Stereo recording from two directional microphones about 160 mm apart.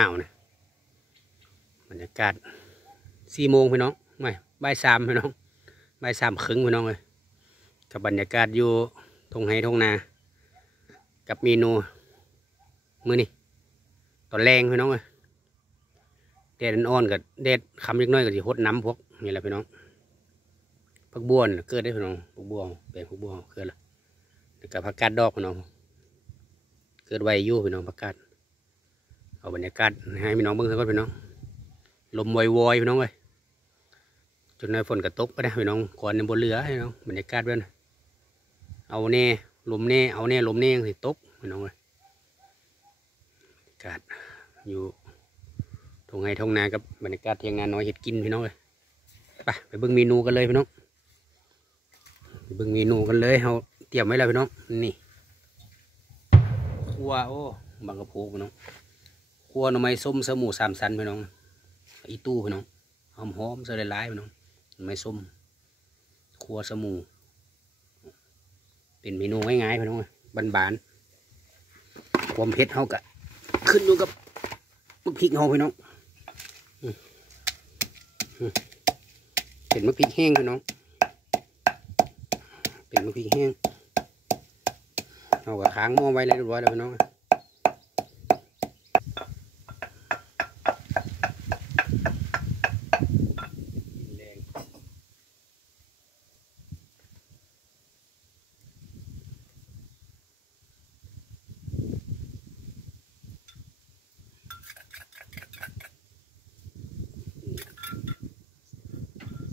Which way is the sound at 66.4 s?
5° left (ahead or behind).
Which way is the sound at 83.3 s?
15° right (ahead or behind).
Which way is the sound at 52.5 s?
25° right (ahead or behind).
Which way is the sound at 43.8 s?
Centre (ahead or behind).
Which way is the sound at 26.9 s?
Centre (ahead or behind).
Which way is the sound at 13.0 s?
5° right (ahead or behind).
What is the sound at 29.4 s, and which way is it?
A man's voice, 10° right (ahead or behind).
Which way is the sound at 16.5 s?
5° right (ahead or behind).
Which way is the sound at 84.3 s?
15° right (ahead or behind).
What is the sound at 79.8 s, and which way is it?
Chopping, centre (ahead or behind).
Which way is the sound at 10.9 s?
5° right (ahead or behind).